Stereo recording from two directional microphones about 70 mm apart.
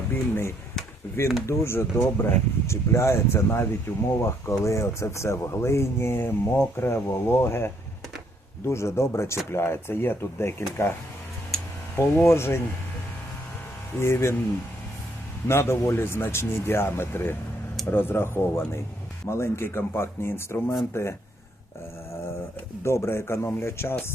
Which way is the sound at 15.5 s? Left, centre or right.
Left.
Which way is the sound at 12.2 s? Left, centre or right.
Left.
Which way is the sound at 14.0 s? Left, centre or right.
Left.